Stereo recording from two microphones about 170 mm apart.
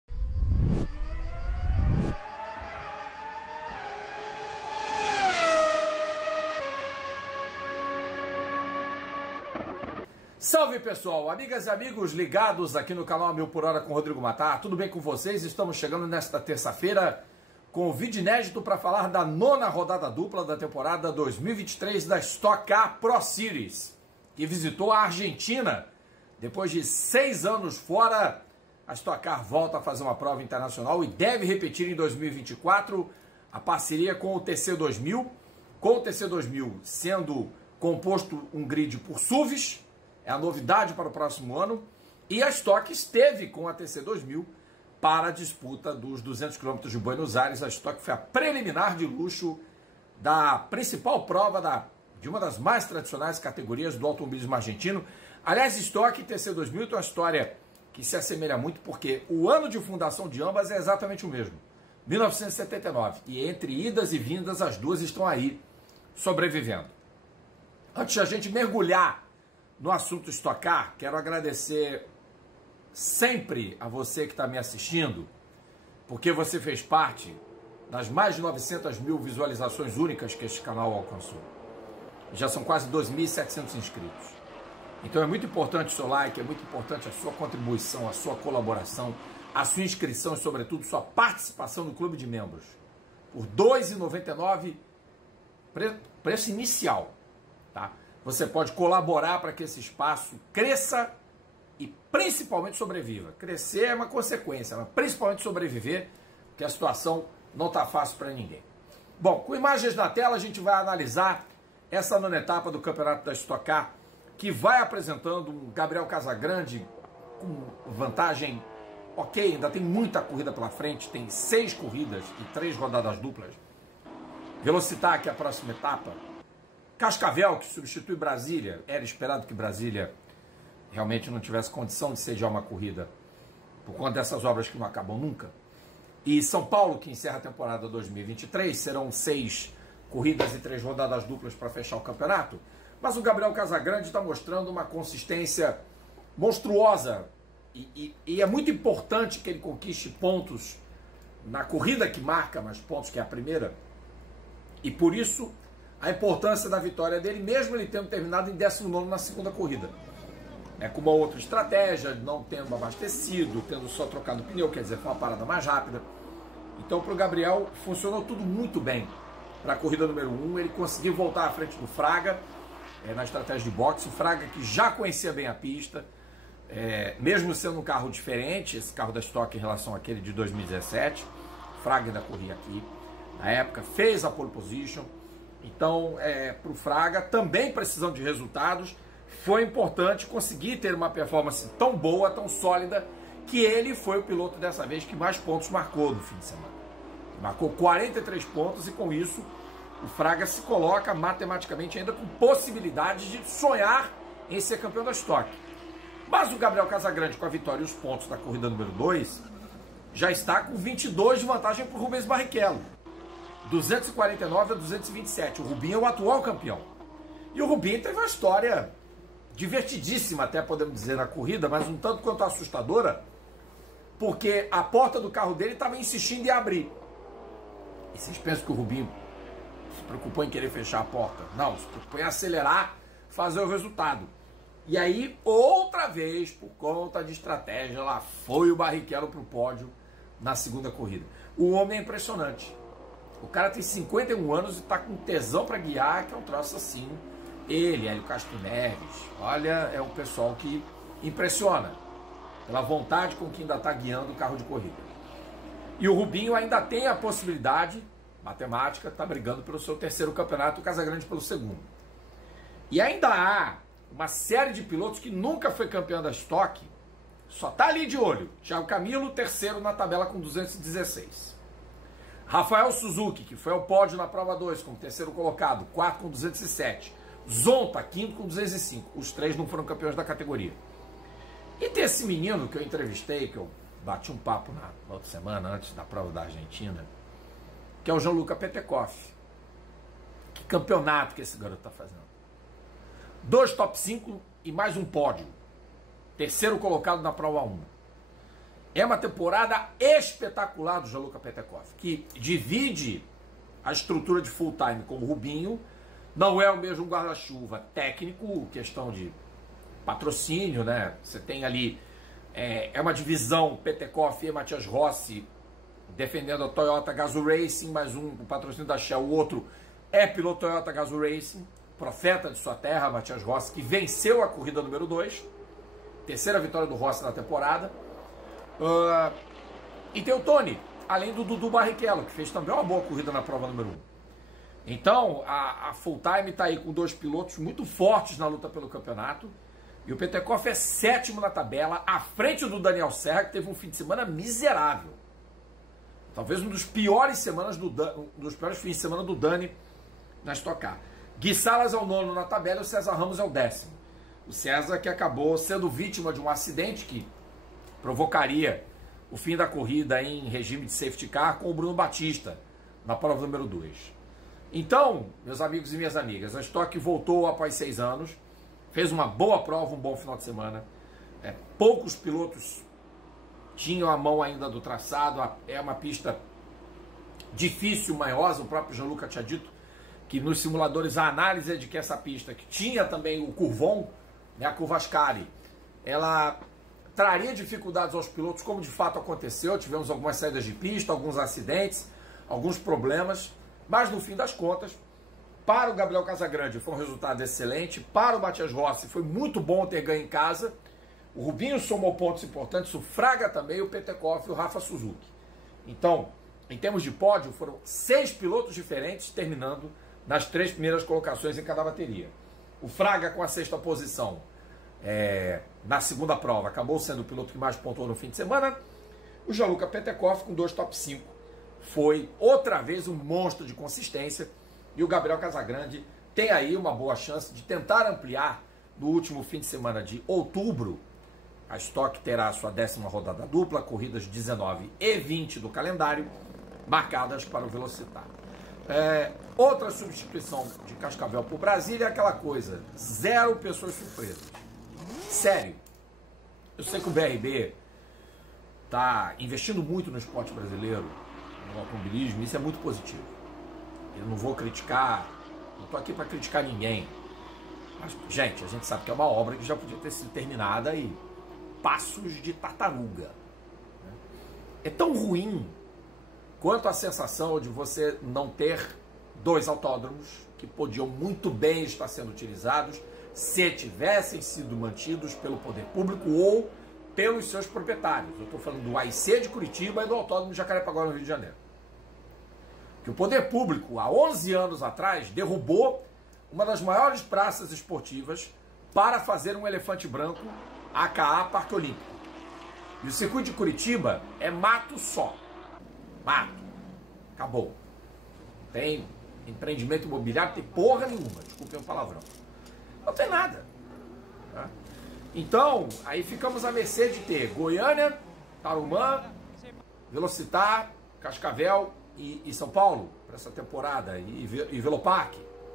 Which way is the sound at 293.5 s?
10° right (ahead or behind).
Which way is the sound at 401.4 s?
Centre (ahead or behind).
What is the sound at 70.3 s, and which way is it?
A man's voice, 15° right (ahead or behind).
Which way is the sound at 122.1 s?
Centre (ahead or behind).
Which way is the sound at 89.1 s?
Centre (ahead or behind).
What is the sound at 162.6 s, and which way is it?
Speech, centre (ahead or behind).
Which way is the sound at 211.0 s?
15° right (ahead or behind).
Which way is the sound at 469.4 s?
15° right (ahead or behind).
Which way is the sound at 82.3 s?
15° right (ahead or behind).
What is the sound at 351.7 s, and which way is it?
Speech, 15° right (ahead or behind).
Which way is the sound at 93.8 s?
15° right (ahead or behind).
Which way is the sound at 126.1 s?
Centre (ahead or behind).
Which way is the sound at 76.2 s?
15° right (ahead or behind).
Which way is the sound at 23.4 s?
15° right (ahead or behind).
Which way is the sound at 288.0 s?
15° right (ahead or behind).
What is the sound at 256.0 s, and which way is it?
Speech, 10° right (ahead or behind).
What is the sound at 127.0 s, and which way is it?
Speech, 15° right (ahead or behind).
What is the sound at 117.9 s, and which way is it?
Speech, 10° right (ahead or behind).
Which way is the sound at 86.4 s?
Centre (ahead or behind).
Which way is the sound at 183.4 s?
10° right (ahead or behind).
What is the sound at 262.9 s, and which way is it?
A woman's voice, 5° right (ahead or behind).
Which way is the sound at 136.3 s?
15° right (ahead or behind).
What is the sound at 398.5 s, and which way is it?
Speech, 10° right (ahead or behind).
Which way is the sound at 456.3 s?
15° right (ahead or behind).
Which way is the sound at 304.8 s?
15° right (ahead or behind).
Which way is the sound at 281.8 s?
10° right (ahead or behind).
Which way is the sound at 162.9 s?
20° right (ahead or behind).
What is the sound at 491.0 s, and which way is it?
Speech, 15° right (ahead or behind).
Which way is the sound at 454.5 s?
15° right (ahead or behind).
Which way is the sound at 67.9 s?
20° right (ahead or behind).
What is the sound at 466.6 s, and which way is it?
Speech, 15° right (ahead or behind).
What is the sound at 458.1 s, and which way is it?
Speech, 15° right (ahead or behind).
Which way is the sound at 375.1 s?
10° right (ahead or behind).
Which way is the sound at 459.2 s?
20° right (ahead or behind).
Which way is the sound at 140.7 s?
15° right (ahead or behind).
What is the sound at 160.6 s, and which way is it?
Speech, 5° right (ahead or behind).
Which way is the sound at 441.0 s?
15° right (ahead or behind).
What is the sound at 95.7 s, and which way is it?
Speech, 10° right (ahead or behind).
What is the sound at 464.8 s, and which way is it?
Speech, 10° right (ahead or behind).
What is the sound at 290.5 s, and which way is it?
Speech, 15° right (ahead or behind).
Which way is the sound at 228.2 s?
15° right (ahead or behind).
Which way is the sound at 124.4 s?
Centre (ahead or behind).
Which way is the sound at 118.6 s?
Centre (ahead or behind).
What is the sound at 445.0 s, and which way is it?
Zipper, centre (ahead or behind).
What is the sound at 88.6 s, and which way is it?
A man's voice, 20° right (ahead or behind).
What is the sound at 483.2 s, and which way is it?
Speech, 20° right (ahead or behind).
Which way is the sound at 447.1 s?
20° right (ahead or behind).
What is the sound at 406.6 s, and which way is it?
Speech, 5° right (ahead or behind).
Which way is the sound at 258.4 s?
10° right (ahead or behind).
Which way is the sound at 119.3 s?
15° right (ahead or behind).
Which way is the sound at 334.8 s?
5° right (ahead or behind).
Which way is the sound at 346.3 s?
10° right (ahead or behind).